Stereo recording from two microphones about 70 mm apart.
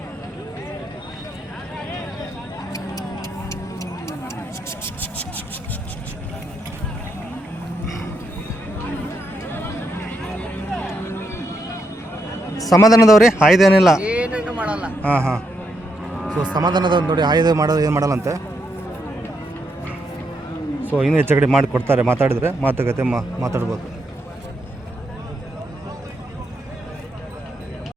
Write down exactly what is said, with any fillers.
ಸಮಾಧಾನದವ್ರಿ ಆಯ್ದು ಏನಿಲ್ಲ ಹಾಂ ಹಾಂ ಸೊ ಸಮಾಧಾನದವ್ರು ನೋಡಿ ಆಯ್ದು ಮಾಡೋದು ಏನು ಮಾಡಲ್ಲಂತೆ. ಸೊ ಇನ್ನೂ ಹೆಚ್ಚು ಕಡೆ ಮಾಡಿ ಕೊಡ್ತಾರೆ, ಮಾತಾಡಿದ್ರೆ ಮಾತುಕತೆ ಮಾ ಮಾತಾಡ್ಬೋದು.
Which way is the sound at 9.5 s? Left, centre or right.
Left.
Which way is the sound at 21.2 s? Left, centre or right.
Right.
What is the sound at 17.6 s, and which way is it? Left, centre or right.
A man's voice, right.